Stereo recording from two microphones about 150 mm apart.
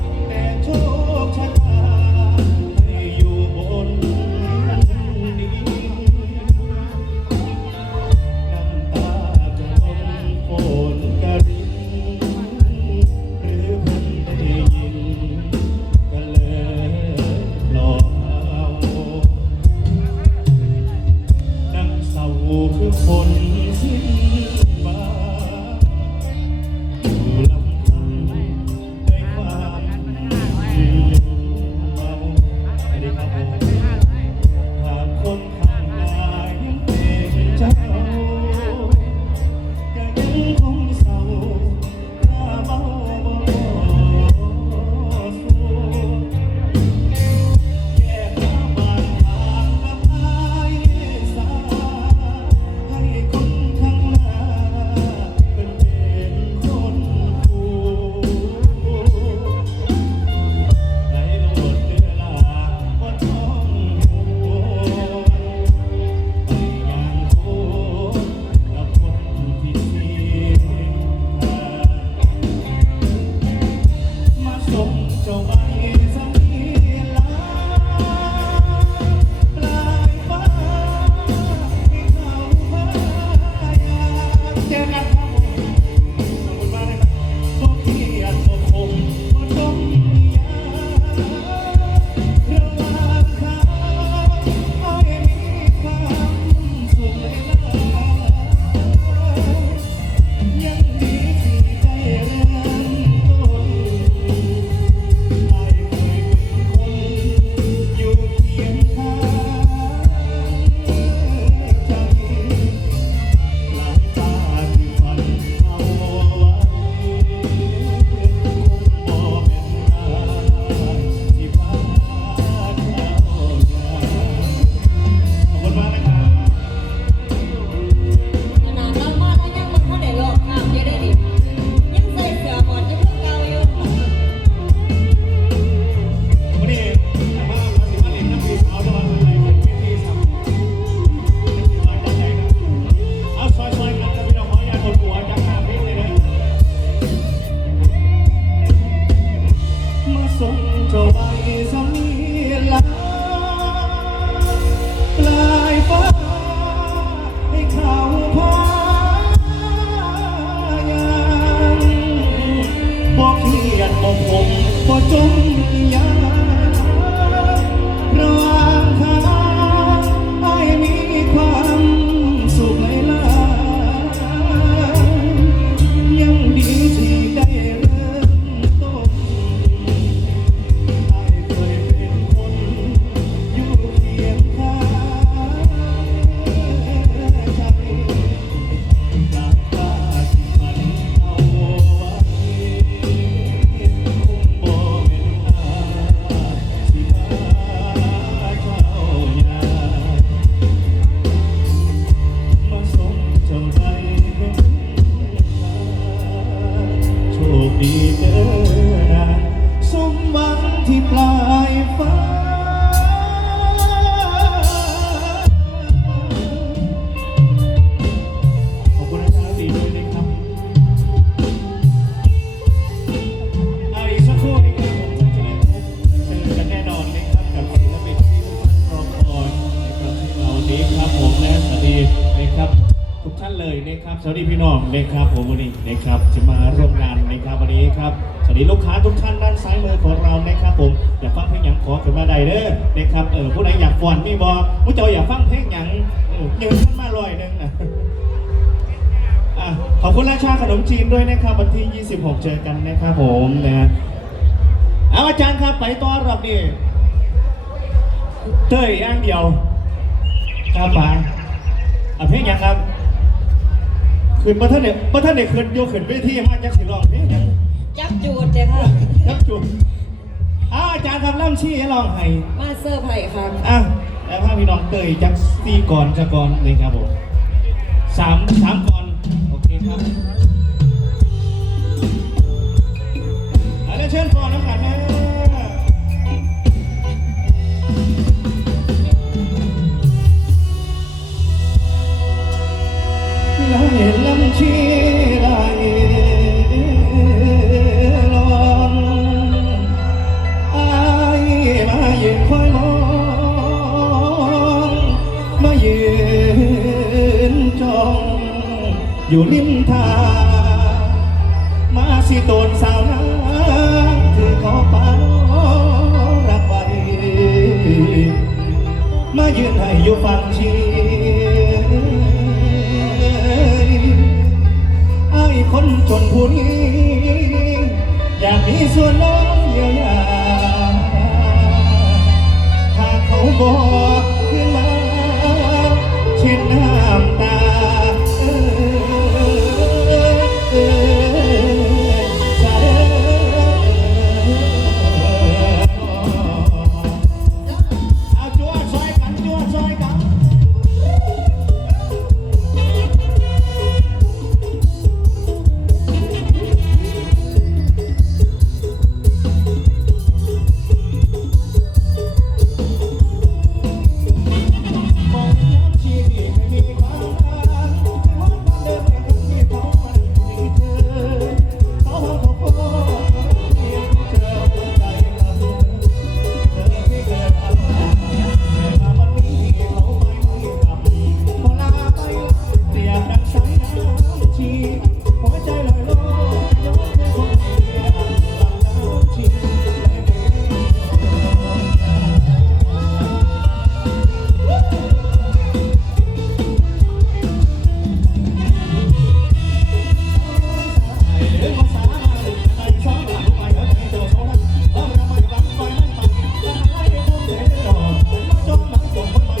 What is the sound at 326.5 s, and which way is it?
Music, 35° right (ahead or behind).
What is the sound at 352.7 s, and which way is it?
Music, 35° right (ahead or behind).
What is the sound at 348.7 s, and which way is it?
Music, 35° right (ahead or behind).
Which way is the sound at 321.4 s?
35° right (ahead or behind).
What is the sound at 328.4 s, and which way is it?
Music, 35° right (ahead or behind).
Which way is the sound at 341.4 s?
40° right (ahead or behind).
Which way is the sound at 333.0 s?
35° right (ahead or behind).